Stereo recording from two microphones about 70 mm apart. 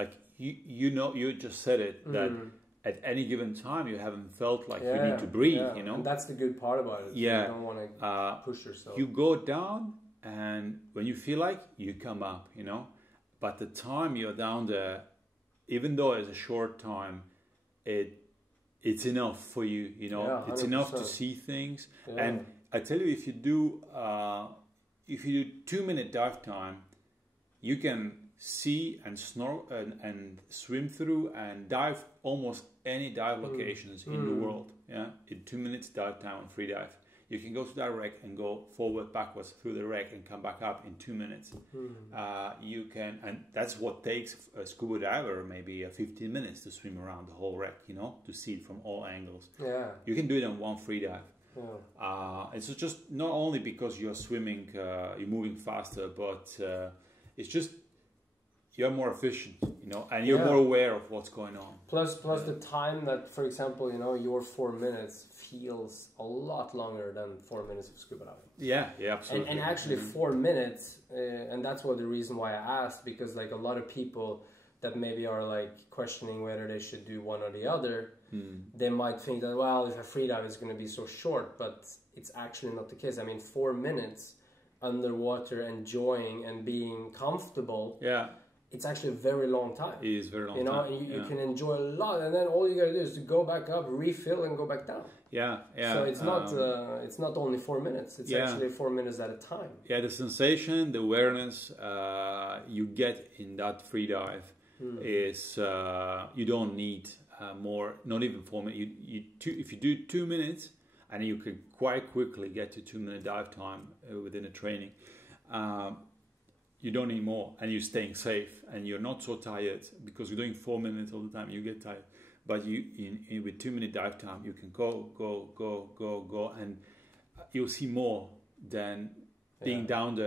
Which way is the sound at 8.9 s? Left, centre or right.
Right.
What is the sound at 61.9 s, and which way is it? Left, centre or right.
Speech, left.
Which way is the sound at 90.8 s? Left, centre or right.
Left.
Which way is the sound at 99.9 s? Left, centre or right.
Right.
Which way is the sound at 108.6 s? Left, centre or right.
Right.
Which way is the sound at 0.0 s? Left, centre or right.
Right.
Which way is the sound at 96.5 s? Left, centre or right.
Left.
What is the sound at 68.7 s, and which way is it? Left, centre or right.
Speech, right.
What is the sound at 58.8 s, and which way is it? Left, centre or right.
Speech, right.